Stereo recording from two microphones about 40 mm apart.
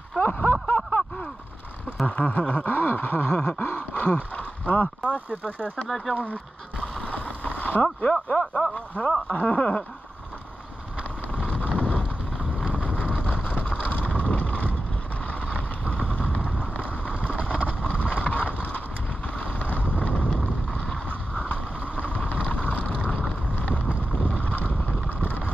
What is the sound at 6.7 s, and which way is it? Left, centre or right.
Boat, centre.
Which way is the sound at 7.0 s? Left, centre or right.
Left.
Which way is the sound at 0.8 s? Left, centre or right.
Left.